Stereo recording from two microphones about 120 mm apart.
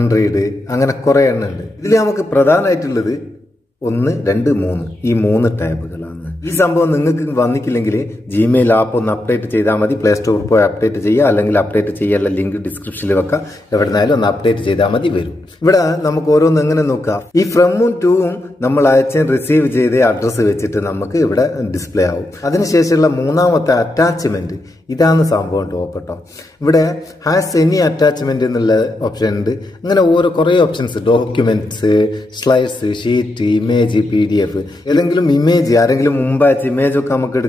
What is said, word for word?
Hundred അങ്ങനെ കുറേ എണ്ണം ഉണ്ട്. ഇതിൽ നമുക്ക് പ്രധാനമായിട്ടുള്ളത് ഒന്ന് രണ്ട് മൂന്ന് ഈ മൂന്ന് ടാബുകളാണ്. ഈ സംഭവം നിങ്ങൾക്ക് വന്നിട്ടില്ലെങ്കിൽ ജിമെയിൽ ആപ്പ് ഒന്ന് അപ്ഡേറ്റ് ചെയ്താൽ മതി. പ്ലേ സ്റ്റോറിൽ പോയി അപ്ഡേറ്റ് ചെയ്യുക, അല്ലെങ്കിൽ അപ്ഡേറ്റ് ചെയ്യാനുള്ള ലിങ്ക് ഡിസ്ക്രിപ്ഷനിൽ വെക്കാം. എവിടെന്നായാലും ഒന്ന് അപ്ഡേറ്റ് ചെയ്താൽ മതി, വരും. ഇവിടെ നമുക്ക് ഓരോന്ന് എങ്ങനെ നോക്കാം. ഈ ഫ്രമും ടൂവും നമ്മൾ അയച്ച റിസീവ് ചെയ്ത അഡ്രസ്സ് വെച്ചിട്ട് നമുക്ക് ഇവിടെ ഡിസ്പ്ലേ ആവും. അതിനുശേഷമുള്ള മൂന്നാമത്തെ അറ്റാച്ച്മെന്റ് ഇതാണ് സംഭവം ടോപ്പ് കേട്ടോ. ഇവിടെ ഹാസ് എനി അറ്റാച്ച്മെന്റ് എന്നുള്ള ഓപ്ഷൻ ഉണ്ട്. അങ്ങനെ ഓരോ കുറേ options, documents, slides, sheet, image, P D F. ഏതെങ്കിലും ഇമേജ് ആരെങ്കിലും മുമ്പ് അയച്ച ഇമേജ് ഒക്കെ നമുക്ക്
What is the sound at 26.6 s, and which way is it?
A man's voice, 30° left (ahead or behind).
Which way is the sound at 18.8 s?
20° left (ahead or behind).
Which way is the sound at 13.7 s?
30° left (ahead or behind).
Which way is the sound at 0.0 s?
25° left (ahead or behind).